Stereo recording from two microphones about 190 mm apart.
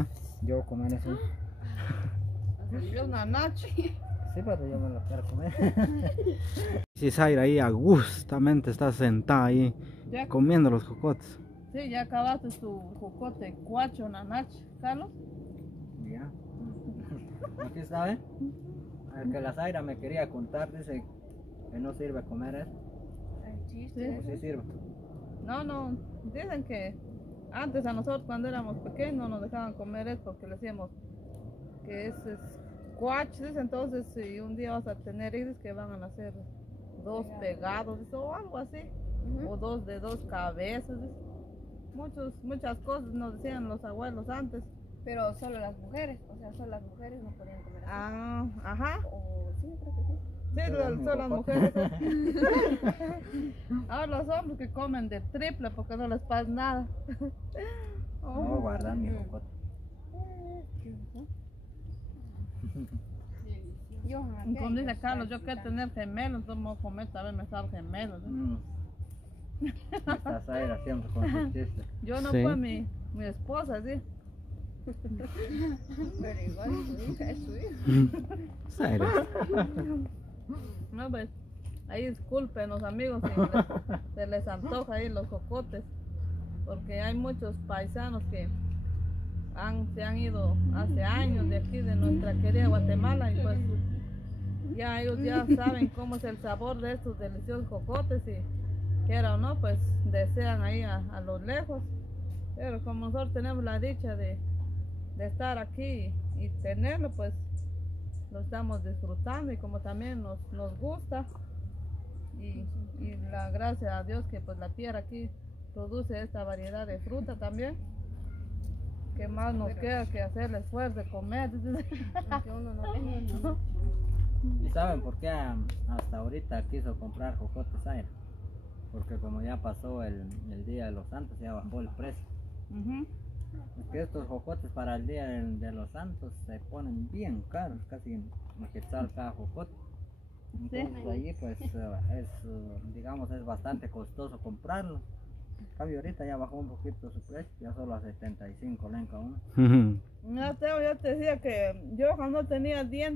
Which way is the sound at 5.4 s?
35° left (ahead or behind).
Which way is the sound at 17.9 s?
10° right (ahead or behind).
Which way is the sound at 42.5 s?
Centre (ahead or behind).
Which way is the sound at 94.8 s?
10° right (ahead or behind).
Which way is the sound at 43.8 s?
5° left (ahead or behind).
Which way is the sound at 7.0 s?
Centre (ahead or behind).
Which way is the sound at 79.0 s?
15° right (ahead or behind).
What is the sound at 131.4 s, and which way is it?
Speech, 5° right (ahead or behind).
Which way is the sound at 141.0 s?
5° right (ahead or behind).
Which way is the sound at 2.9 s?
35° left (ahead or behind).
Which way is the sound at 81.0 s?
5° right (ahead or behind).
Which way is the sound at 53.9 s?
5° left (ahead or behind).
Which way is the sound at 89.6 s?
10° right (ahead or behind).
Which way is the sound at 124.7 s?
10° right (ahead or behind).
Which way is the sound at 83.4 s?
30° right (ahead or behind).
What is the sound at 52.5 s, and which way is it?
Speech, 25° right (ahead or behind).